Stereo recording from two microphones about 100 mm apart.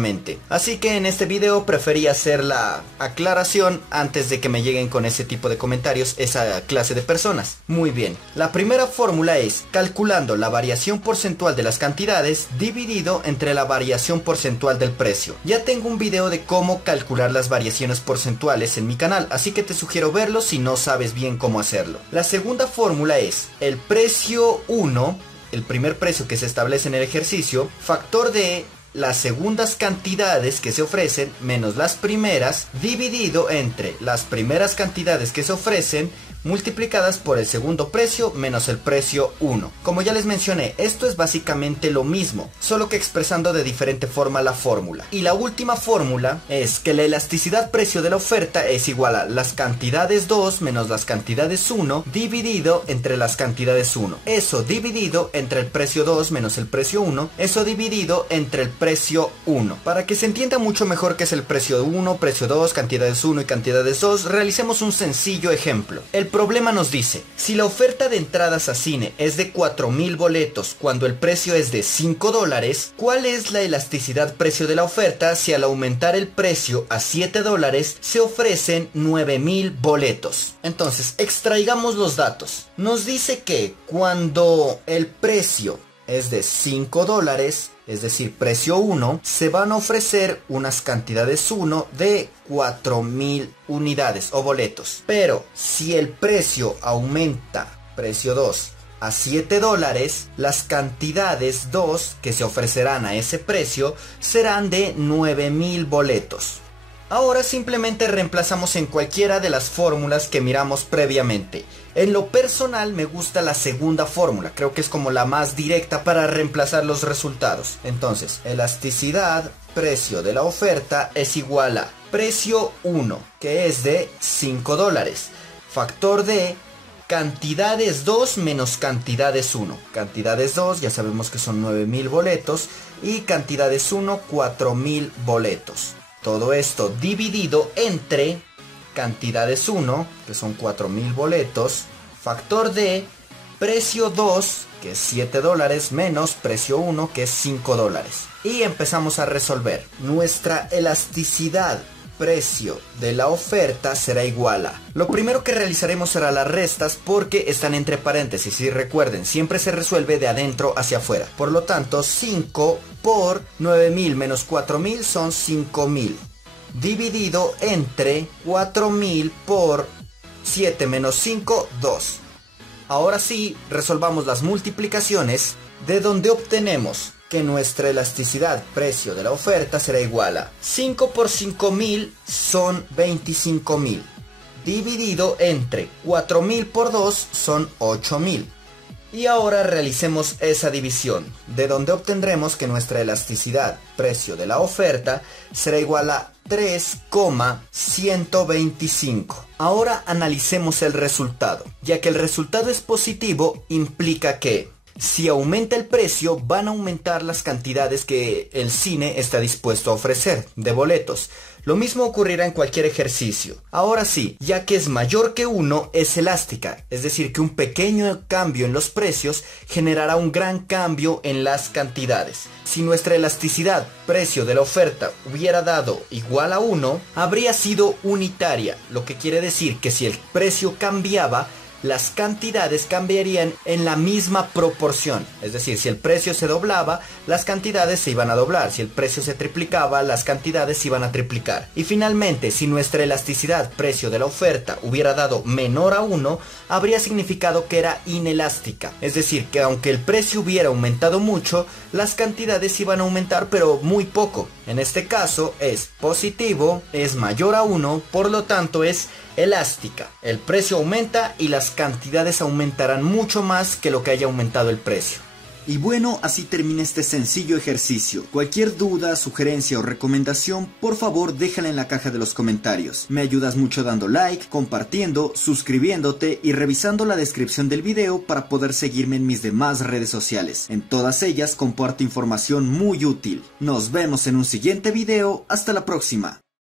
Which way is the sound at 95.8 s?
40° right (ahead or behind).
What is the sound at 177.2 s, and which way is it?
Speech, 45° right (ahead or behind).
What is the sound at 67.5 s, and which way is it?
Speech, 5° left (ahead or behind).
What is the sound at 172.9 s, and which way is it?
Speech, 20° right (ahead or behind).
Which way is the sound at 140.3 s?
40° right (ahead or behind).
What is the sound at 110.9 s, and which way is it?
Speech, 20° right (ahead or behind).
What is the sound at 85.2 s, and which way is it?
Speech, 40° right (ahead or behind).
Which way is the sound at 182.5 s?
35° right (ahead or behind).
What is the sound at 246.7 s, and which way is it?
Speech, 10° right (ahead or behind).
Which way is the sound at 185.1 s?
5° right (ahead or behind).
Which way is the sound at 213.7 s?
15° right (ahead or behind).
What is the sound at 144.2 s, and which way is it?
Speech, 20° right (ahead or behind).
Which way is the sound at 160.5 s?
30° right (ahead or behind).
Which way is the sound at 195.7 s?
35° right (ahead or behind).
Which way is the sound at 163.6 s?
25° right (ahead or behind).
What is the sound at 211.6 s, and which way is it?
Speech, 5° right (ahead or behind).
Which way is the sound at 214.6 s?
5° right (ahead or behind).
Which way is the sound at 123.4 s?
30° right (ahead or behind).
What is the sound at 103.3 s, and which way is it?
Speech, centre (ahead or behind).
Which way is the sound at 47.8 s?
15° right (ahead or behind).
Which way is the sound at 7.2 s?
15° left (ahead or behind).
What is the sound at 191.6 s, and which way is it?
Speech, 35° right (ahead or behind).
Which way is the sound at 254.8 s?
20° right (ahead or behind).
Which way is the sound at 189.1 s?
5° left (ahead or behind).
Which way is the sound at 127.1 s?
Centre (ahead or behind).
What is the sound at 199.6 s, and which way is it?
Speech, 25° right (ahead or behind).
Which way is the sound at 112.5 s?
15° right (ahead or behind).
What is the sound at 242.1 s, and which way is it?
Speech, 15° right (ahead or behind).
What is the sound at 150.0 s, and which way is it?
Speech, 35° right (ahead or behind).